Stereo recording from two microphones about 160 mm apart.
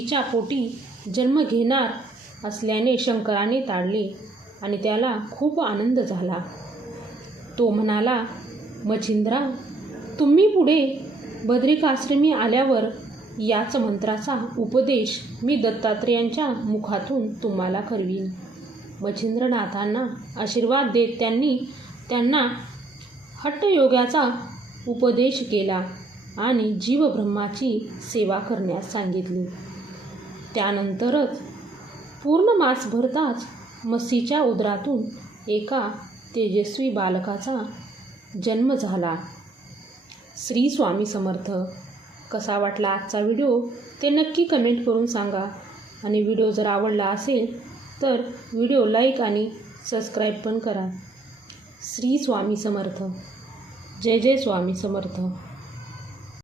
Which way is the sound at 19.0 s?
30° right (ahead or behind).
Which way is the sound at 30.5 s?
25° right (ahead or behind).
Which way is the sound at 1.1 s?
30° right (ahead or behind).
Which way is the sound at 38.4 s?
30° right (ahead or behind).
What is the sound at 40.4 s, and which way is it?
A woman's voice, 30° right (ahead or behind).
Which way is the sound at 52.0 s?
30° right (ahead or behind).